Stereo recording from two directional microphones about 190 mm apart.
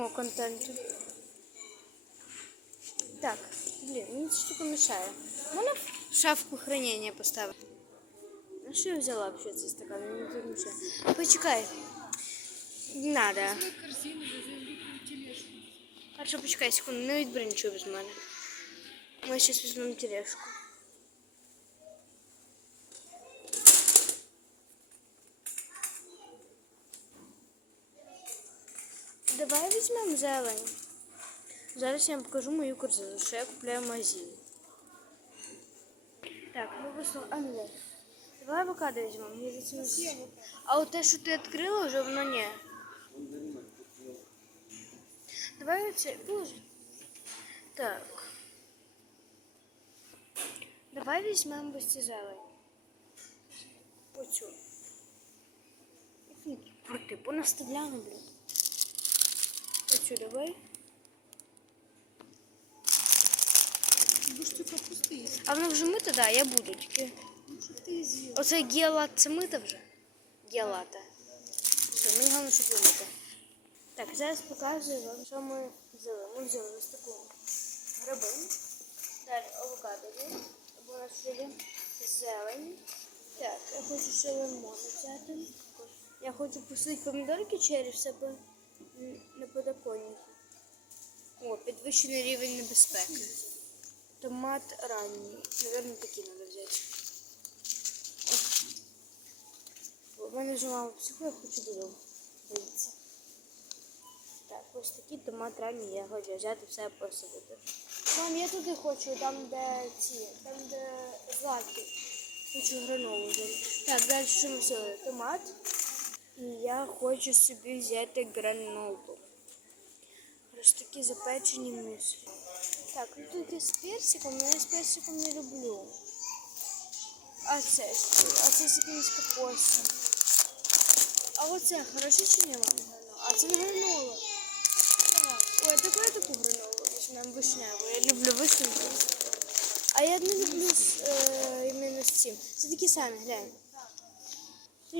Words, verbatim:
контенту. Так, блін, мені ця штука мішає. Можна в шафку хранення поставити? А що я взяла вообще цей стакан? Мені тут мішає. Почекай. Не надо. Хорошо, почекай секунду, не відбери нічого без мене. Ми зараз візьмемо тележку. Давай візьмемо зелень. Зараз я вам покажу мою корзину, що я купляю в магазині. Так, ну просто... А, не дай. Давай авокадо візьмемо. Я зацінюся. А от те, що ти відкрила, вже воно не. Давай оце. Боже. Так. Давай візьмемо ось ці зелень. Оцю. Проти, понаставляно, блін. Оцю давай. А воно вже мито? Да, я буду тільки. Оце гелат, це мито вже? Гелата. Все, мені головне, щоб вимити. Так, зараз показую вам, що ми взяли. Ми взяли ось таку грибину. Далі авокадо. Або на сілі зелень. Так, я хочу ще лимон взяти. Я хочу посадити помідорки черрі в себе на подоконнику. О, підвищений рівень небезпеки. Томат ранній. Наверное, такий треба взяти. У мене вже мало психу, я хочу додому. Дивіться. Так, ось такий томат ранній я хочу взяти, все посадити. Мам, я туди хочу, там де ці, там де злаки. Хочу гранолу взяти. Так, далі що ми взяли? Томат. І я хочу собі взяти гранолу. Ось такі запечені муслі. Так, ну тут є з персиком, але я з персиком не люблю. А це, а це з якимось кокосом. А оце хороше чи ні, мам? А це не гранола. Ой, таку я таку гранолу візьмемо вишневу. Я люблю вишневу. А я не люблю е, іменно з цим. Це такі самі, глянь.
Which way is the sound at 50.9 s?
20° right (ahead or behind).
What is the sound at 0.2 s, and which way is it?
Speech, 15° right (ahead or behind).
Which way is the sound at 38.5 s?
20° right (ahead or behind).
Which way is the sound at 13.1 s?
25° right (ahead or behind).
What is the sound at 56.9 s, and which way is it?
Speech, 15° right (ahead or behind).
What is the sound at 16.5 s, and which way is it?
A woman's voice, centre (ahead or behind).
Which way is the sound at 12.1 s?
15° right (ahead or behind).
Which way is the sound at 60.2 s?
30° right (ahead or behind).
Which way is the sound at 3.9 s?
25° right (ahead or behind).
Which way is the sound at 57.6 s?
30° right (ahead or behind).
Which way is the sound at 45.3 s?
15° right (ahead or behind).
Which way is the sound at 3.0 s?
10° right (ahead or behind).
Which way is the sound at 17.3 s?
15° left (ahead or behind).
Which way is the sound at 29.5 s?
5° left (ahead or behind).